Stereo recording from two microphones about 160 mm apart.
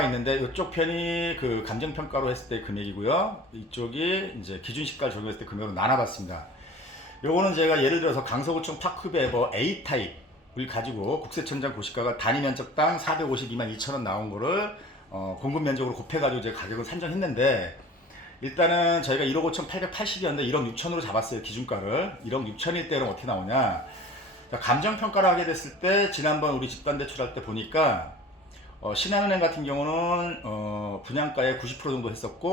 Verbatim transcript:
있는데 이쪽 편이 그 감정평가로 했을 때 금액이고요. 이쪽이 이제 기준시가를 적용했을 때 금액으로 나눠봤습니다. 요거는 제가 예를 들어서 강서구청 파크베버 A 타입을 가지고 국세청장 고시가가 단위 면적당 사백오십이만 이천 원 나온 거를 어, 공급 면적으로 곱해가지고 제가 가격을 산정했는데, 일단은 저희가 일억 오천팔백팔십이었는데 일억 육천으로 잡았어요. 기준가를. 일억 육천일 때는 어떻게 나오냐, 감정평가를 하게 됐을 때 지난번 우리 집단대출할 때 보니까 어, 신한은행 같은 경우는 어, 분양가의 구십 퍼센트 정도 했었고,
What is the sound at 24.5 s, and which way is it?
Speech, 45° left (ahead or behind).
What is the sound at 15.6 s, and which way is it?
Speech, 35° left (ahead or behind).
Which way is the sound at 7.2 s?
45° left (ahead or behind).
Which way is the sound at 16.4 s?
40° left (ahead or behind).